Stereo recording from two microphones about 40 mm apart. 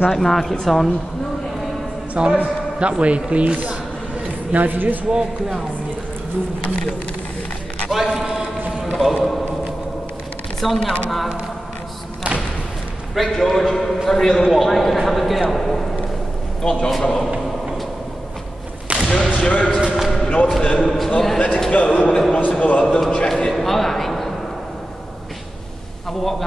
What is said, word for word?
Right, Mark, it's on. It's on. That way, please. Now, if you just walk around, it's on now, Mark. Great, George. Every other one. I'm going to have a go. Go on, John, come on. Stuart, Stuart, you know what to do. Oh, yeah. Let it go. When it wants to go up, don't check it. Alright. Have a walk down.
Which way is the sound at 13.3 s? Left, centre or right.
Centre.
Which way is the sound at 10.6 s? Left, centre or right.
Centre.